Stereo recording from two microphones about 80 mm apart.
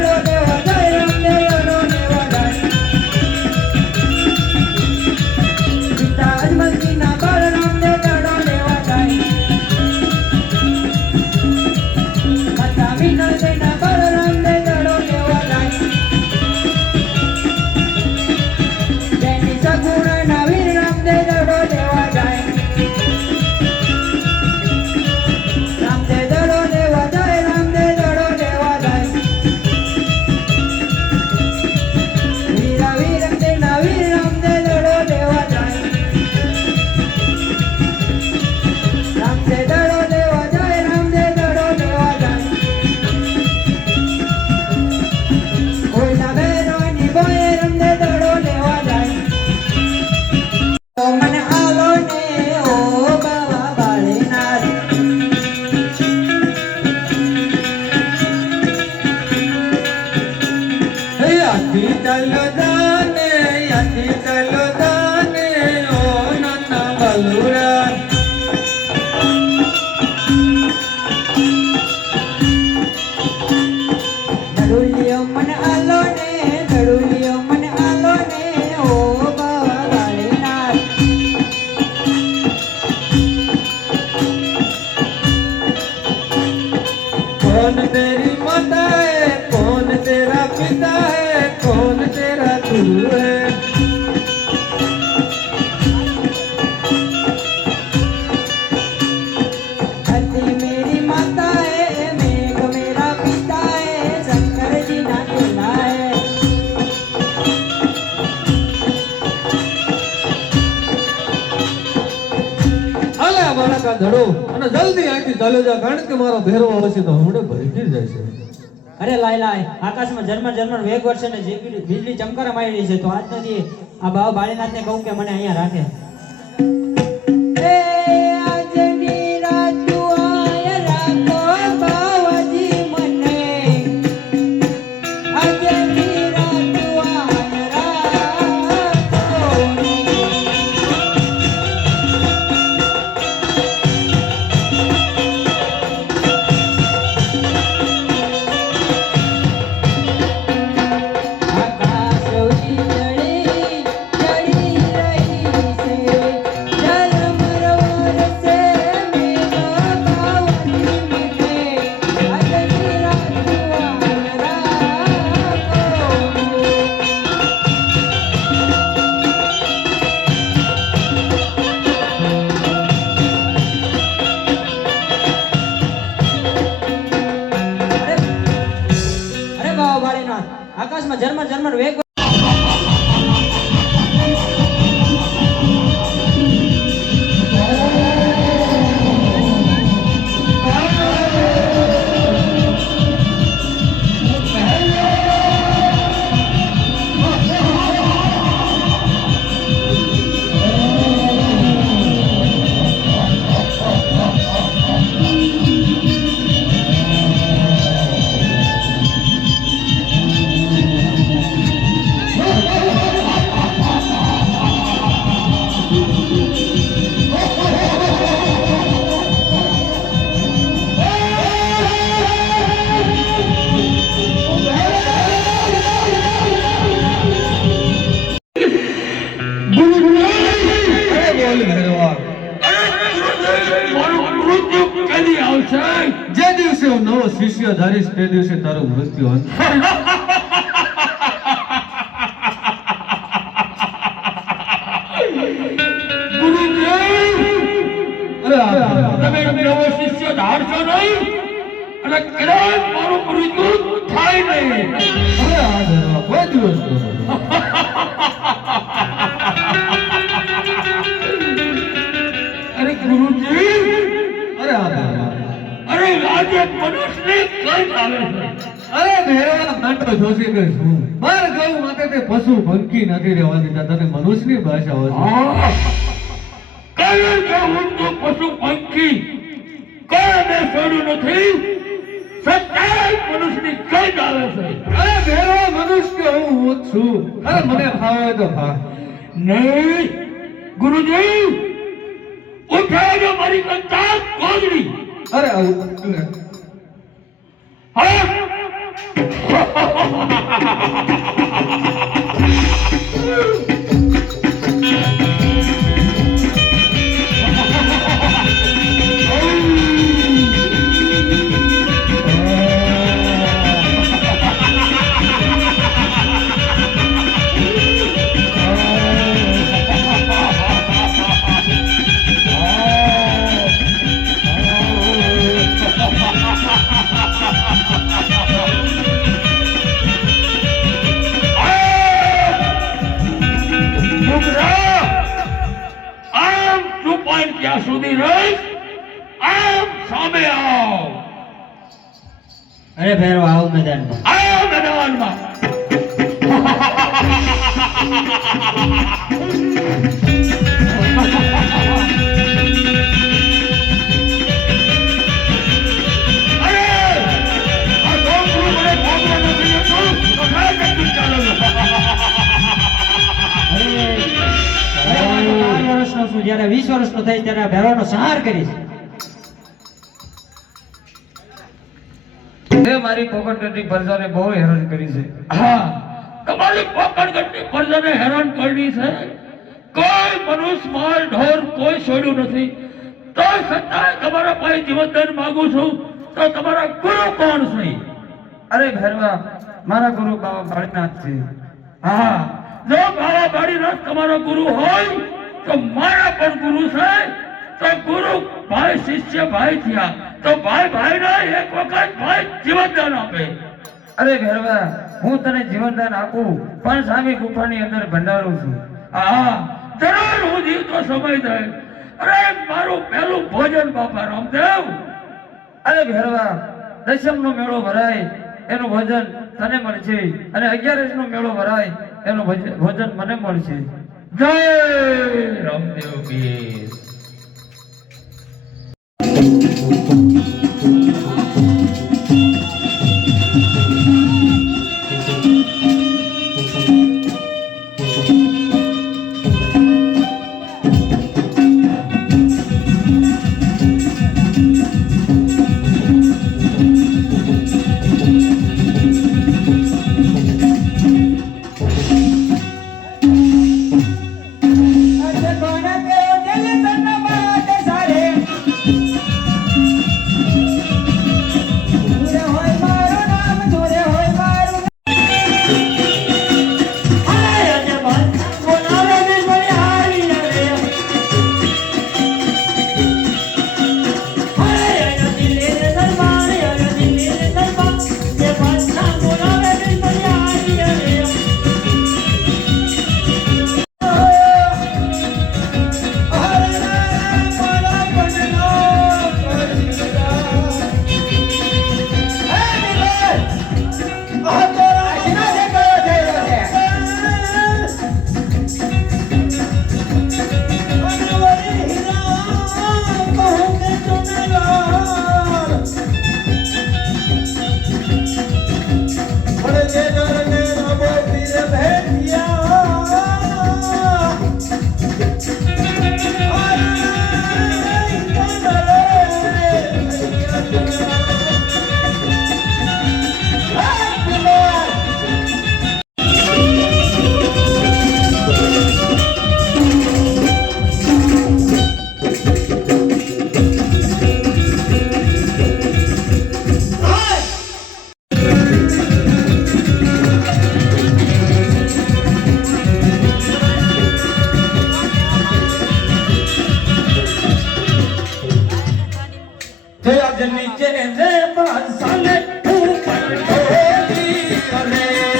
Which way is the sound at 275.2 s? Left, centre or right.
Right.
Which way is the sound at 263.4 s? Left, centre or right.
Centre.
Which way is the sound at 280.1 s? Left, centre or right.
Right.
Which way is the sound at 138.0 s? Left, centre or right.
Centre.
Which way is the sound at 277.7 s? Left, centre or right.
Right.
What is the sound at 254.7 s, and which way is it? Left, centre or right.
Music, centre.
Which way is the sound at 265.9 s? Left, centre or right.
Centre.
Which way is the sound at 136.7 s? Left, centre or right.
Right.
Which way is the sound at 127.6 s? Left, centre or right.
Centre.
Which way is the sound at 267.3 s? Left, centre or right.
Centre.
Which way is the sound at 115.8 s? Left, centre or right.
Centre.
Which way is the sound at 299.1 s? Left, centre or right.
Right.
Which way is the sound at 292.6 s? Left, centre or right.
Centre.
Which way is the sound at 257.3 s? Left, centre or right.
Centre.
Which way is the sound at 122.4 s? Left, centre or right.
Centre.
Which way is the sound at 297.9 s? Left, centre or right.
Right.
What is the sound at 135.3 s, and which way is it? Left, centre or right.
Music, right.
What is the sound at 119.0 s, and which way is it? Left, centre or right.
A man's voice, centre.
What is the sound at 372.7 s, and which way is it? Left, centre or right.
A man's voice, centre.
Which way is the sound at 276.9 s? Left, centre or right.
Right.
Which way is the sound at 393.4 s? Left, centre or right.
Right.